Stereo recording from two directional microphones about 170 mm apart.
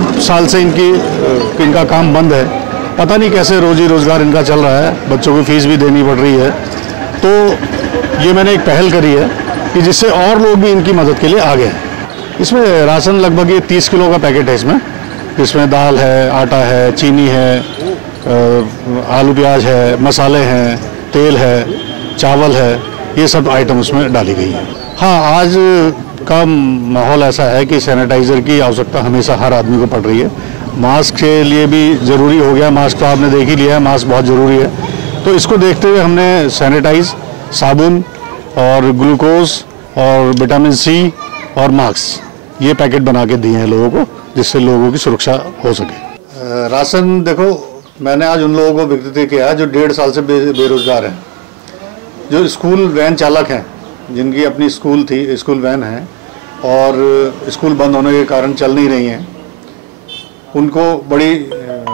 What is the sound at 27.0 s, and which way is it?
Speech, 20° right (ahead or behind).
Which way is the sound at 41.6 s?
25° right (ahead or behind).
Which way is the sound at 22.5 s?
25° right (ahead or behind).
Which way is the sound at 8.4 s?
15° right (ahead or behind).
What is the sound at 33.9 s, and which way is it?
Speech, 25° right (ahead or behind).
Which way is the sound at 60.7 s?
30° right (ahead or behind).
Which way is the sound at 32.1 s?
25° right (ahead or behind).